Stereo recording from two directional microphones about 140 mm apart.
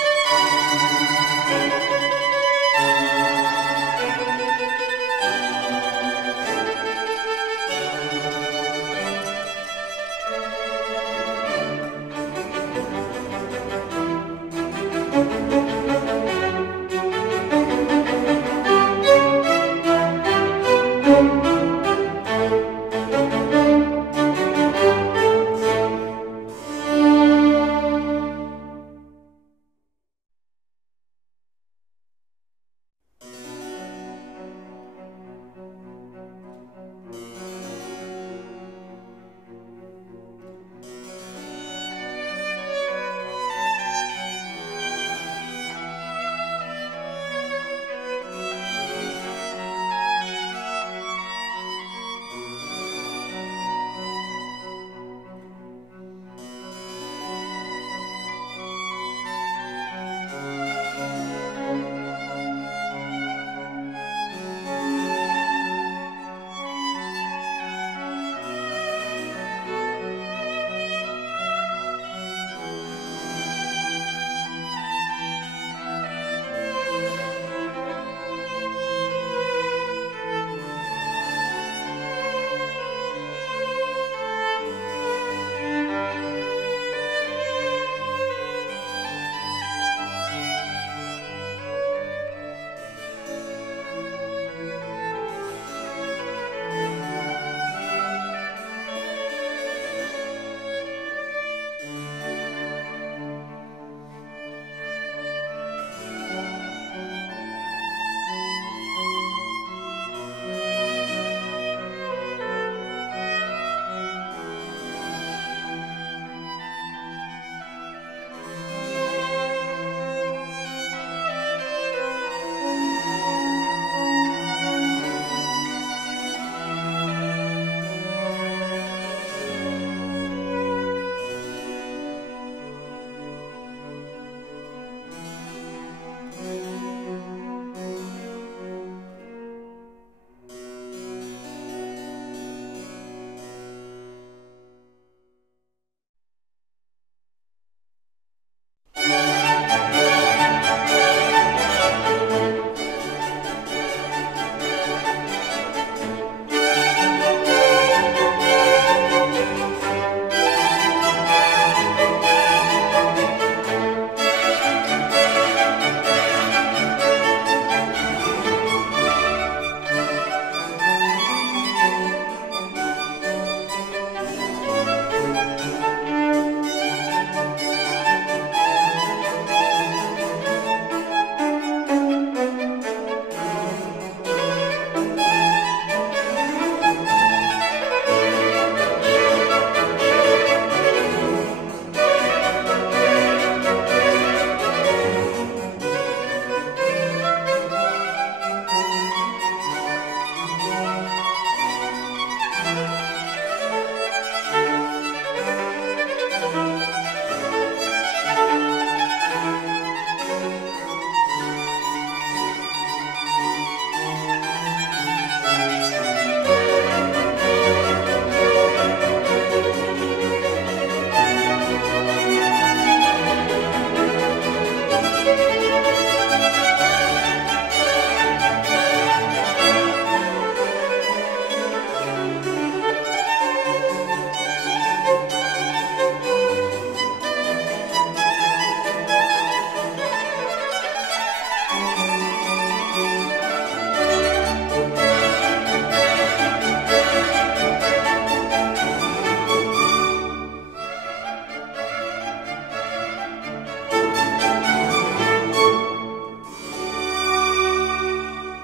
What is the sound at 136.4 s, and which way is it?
Harpsichord, 30° right (ahead or behind).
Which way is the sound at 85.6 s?
Centre (ahead or behind).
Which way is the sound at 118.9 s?
5° left (ahead or behind).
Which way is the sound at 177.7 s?
10° right (ahead or behind).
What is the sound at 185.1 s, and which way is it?
Music, 10° right (ahead or behind).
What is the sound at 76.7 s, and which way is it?
Music, 5° right (ahead or behind).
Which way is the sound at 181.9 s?
10° right (ahead or behind).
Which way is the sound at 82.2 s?
10° right (ahead or behind).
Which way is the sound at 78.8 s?
Centre (ahead or behind).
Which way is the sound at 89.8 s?
10° right (ahead or behind).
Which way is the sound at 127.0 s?
15° right (ahead or behind).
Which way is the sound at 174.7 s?
10° right (ahead or behind).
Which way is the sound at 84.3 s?
5° right (ahead or behind).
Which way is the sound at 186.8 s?
10° right (ahead or behind).